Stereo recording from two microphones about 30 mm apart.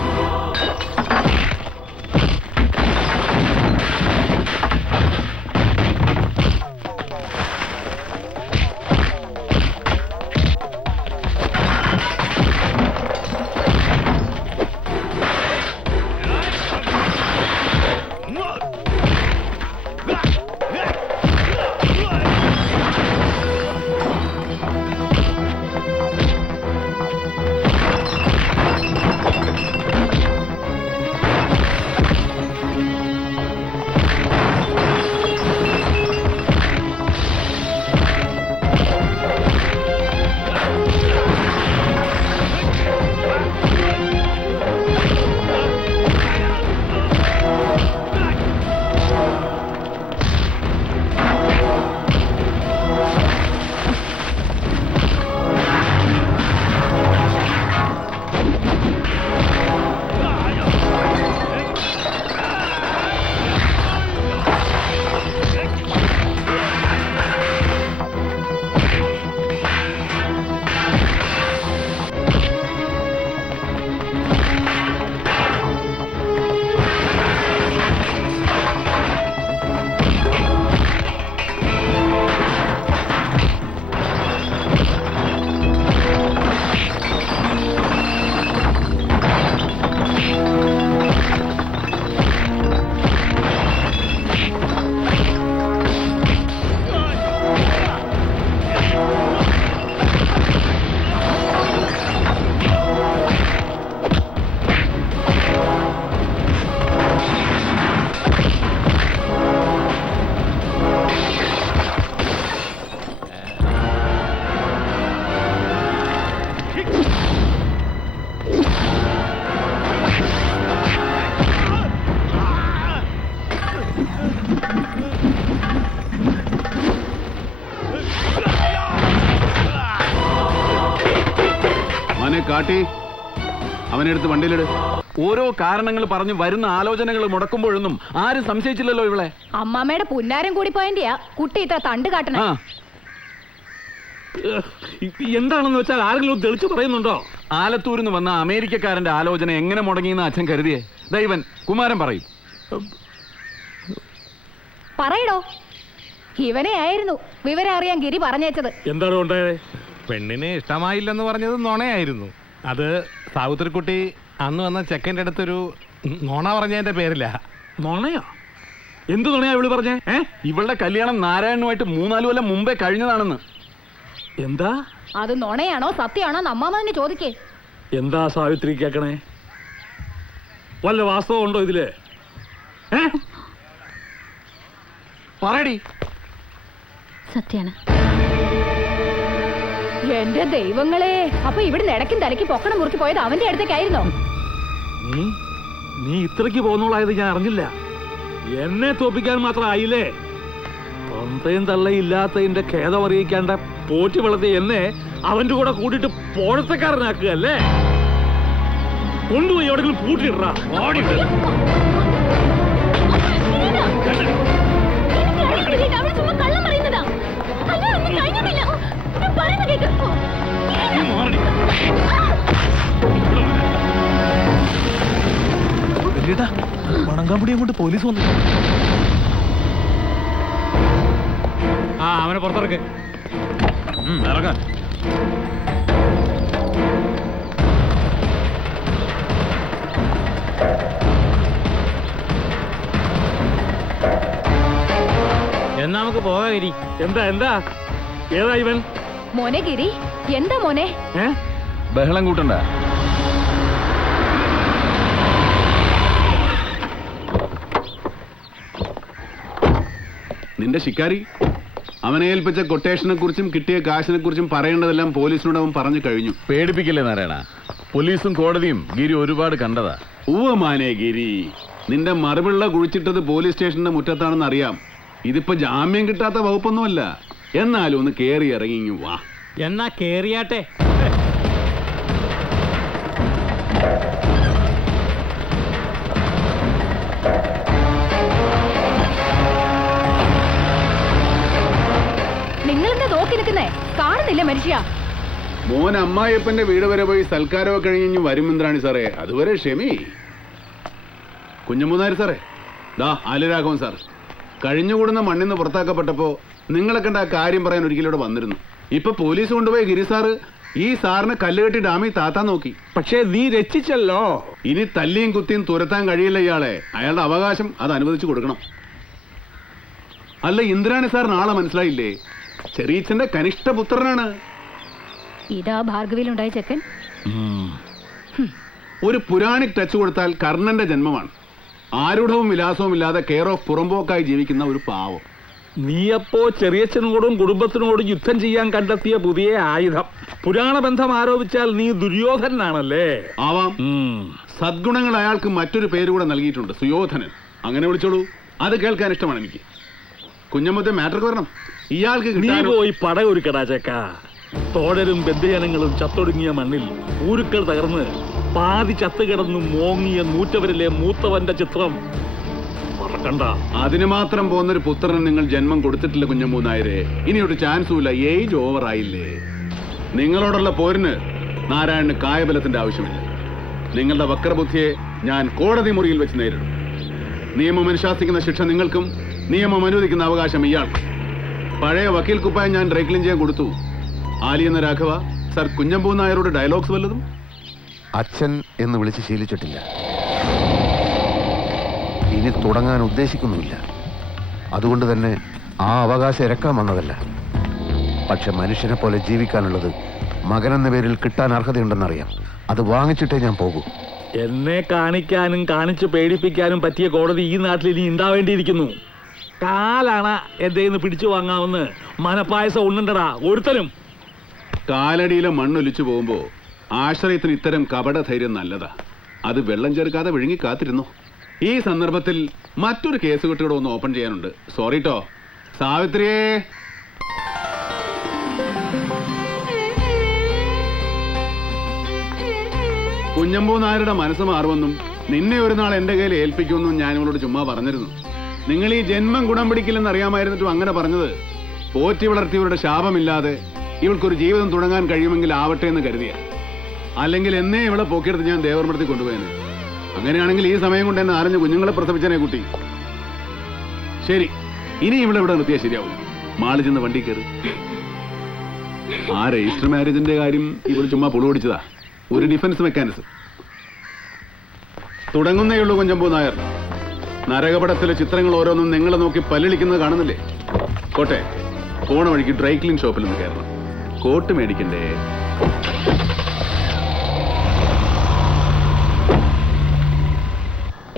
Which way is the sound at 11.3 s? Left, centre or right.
Right.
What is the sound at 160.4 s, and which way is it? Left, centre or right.
Speech, right.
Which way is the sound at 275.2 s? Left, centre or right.
Right.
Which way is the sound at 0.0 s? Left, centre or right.
Right.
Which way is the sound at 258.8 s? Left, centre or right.
Right.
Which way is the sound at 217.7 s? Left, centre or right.
Right.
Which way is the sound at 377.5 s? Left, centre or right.
Right.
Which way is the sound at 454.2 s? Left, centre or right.
Right.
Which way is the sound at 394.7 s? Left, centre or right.
Right.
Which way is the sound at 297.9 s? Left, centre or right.
Right.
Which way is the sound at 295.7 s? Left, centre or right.
Right.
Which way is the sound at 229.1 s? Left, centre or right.
Right.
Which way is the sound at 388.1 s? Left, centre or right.
Right.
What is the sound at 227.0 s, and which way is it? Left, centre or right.
Speech, right.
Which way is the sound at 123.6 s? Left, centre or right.
Right.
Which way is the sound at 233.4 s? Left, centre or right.
Right.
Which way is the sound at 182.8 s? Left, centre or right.
Right.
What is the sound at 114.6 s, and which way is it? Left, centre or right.
Music, right.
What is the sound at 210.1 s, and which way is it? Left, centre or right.
Music, right.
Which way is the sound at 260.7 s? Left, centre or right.
Right.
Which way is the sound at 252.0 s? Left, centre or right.
Right.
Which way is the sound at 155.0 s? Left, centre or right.
Right.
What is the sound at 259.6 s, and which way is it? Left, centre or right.
Power windows, right.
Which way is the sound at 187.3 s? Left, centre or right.
Right.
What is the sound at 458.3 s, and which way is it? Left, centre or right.
Speech, right.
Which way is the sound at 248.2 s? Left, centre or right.
Right.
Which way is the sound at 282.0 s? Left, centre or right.
Right.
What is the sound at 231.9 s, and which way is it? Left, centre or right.
Vehicle, right.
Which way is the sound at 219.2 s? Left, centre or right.
Right.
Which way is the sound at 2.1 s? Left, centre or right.
Right.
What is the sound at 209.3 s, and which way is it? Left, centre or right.
Speech, right.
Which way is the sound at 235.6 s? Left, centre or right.
Right.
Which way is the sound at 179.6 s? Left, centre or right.
Right.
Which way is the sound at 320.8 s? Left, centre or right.
Right.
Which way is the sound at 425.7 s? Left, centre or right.
Right.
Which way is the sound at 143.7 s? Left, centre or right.
Right.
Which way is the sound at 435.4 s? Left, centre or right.
Right.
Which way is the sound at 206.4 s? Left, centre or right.
Right.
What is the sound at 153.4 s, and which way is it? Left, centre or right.
Crow, right.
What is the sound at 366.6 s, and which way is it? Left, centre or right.
Speech, right.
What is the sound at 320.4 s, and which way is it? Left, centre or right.
A man's voice, right.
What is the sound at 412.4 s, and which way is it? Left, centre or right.
Speech, right.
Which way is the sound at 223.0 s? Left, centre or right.
Right.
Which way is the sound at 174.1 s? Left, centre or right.
Right.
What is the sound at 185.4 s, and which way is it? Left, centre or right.
Speech, right.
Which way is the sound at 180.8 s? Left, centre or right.
Right.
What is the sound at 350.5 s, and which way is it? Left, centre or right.
Speech, right.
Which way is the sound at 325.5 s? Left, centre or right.
Right.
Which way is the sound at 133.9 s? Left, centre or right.
Right.